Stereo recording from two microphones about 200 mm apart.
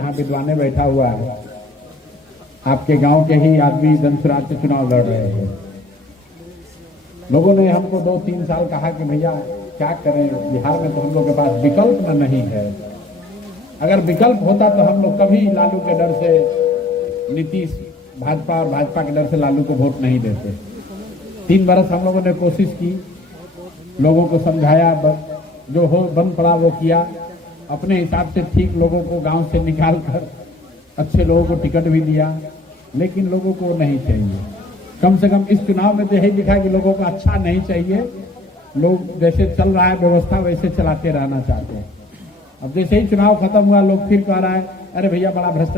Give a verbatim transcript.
यहाँ विद्वान बैठा हुआ है, आपके गांव के ही आदमी दंसराज से चुनाव लड़ रहे हैं। लोगों ने हमको दो तीन साल कहा कि भैया क्या करें, बिहार में तो हम लोग के पास विकल्प में नहीं है। अगर विकल्प होता तो हम लोग कभी लालू के डर से नीतीश भाजपा और भाजपा के डर से लालू को वोट नहीं देते। तीन बरस हम लोगों ने कोशिश की, लोगों को समझाया, जो हो बन पड़ा वो किया, अपने हिसाब से ठीक लोगों को गांव से निकाल कर अच्छे लोगों को टिकट भी दिया, लेकिन लोगों को नहीं चाहिए। कम से कम इस चुनाव में तो यही दिखा कि लोगों को अच्छा नहीं चाहिए, लोग जैसे चल रहा है व्यवस्था वैसे चलाते रहना चाहते हैं। अब जैसे ही चुनाव खत्म हुआ लोग फिर कह रहा है अरे भैया बड़ा भ्रष्टाचार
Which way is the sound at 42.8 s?
50° left (ahead or behind).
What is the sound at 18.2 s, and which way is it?
A man's voice, 45° left (ahead or behind).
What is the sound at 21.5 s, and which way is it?
A man's voice, 50° left (ahead or behind).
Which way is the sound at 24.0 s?
45° left (ahead or behind).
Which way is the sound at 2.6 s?
50° left (ahead or behind).